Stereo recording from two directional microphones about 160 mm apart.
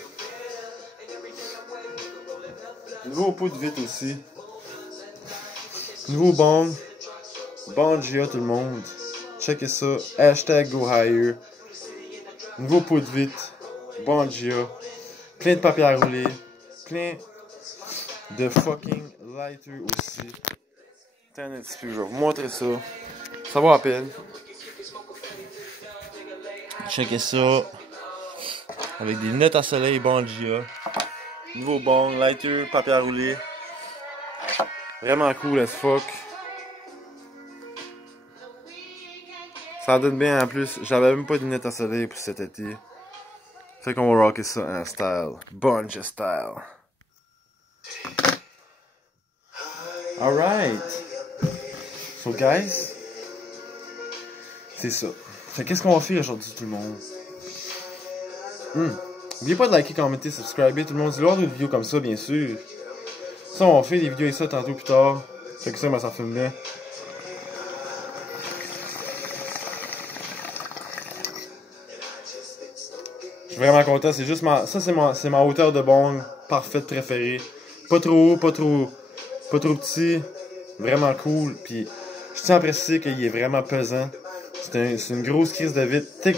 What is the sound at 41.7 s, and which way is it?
Speech, 15° left (ahead or behind).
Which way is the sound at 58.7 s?
Centre (ahead or behind).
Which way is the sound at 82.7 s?
45° left (ahead or behind).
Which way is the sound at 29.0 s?
35° right (ahead or behind).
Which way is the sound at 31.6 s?
35° right (ahead or behind).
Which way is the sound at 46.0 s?
10° left (ahead or behind).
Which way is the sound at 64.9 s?
10° right (ahead or behind).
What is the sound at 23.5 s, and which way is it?
Speech, 5° right (ahead or behind).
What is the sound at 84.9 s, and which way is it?
Speech, 45° left (ahead or behind).